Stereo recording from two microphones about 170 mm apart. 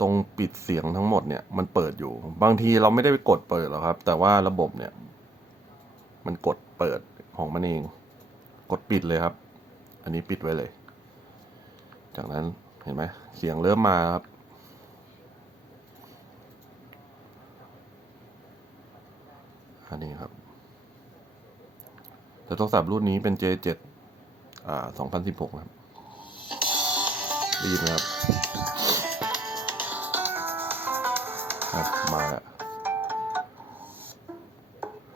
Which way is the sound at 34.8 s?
10° right (ahead or behind).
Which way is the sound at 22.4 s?
20° right (ahead or behind).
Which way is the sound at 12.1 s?
20° right (ahead or behind).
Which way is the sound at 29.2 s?
5° right (ahead or behind).